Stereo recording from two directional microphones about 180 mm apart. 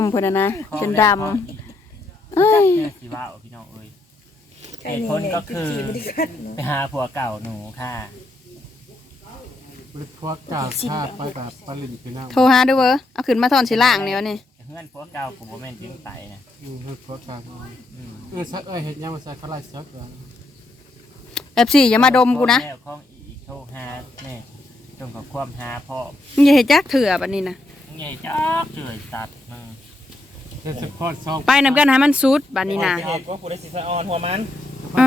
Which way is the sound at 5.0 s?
15° left (ahead or behind).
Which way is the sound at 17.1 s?
30° right (ahead or behind).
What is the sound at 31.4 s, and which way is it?
Speech, 5° right (ahead or behind).